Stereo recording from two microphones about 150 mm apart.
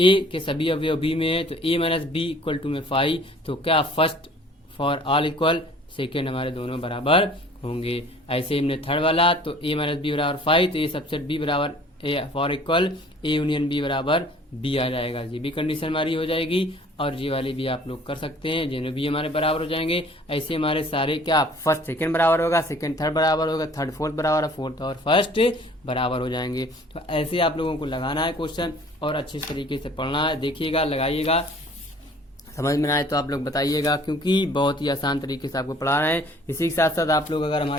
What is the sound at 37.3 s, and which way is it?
Speech, 35° left (ahead or behind).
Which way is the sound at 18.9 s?
35° left (ahead or behind).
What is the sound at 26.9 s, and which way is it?
Speech, 40° left (ahead or behind).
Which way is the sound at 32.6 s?
20° left (ahead or behind).